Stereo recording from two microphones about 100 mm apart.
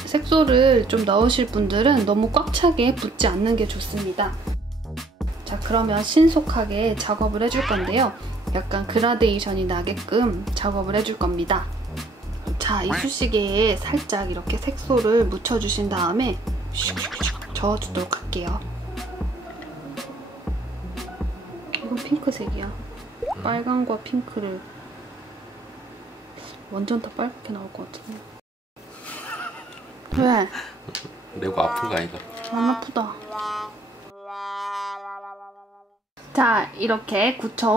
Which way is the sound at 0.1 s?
55° right (ahead or behind).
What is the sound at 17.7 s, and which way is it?
Speech, 35° right (ahead or behind).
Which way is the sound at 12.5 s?
40° right (ahead or behind).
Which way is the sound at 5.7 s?
55° right (ahead or behind).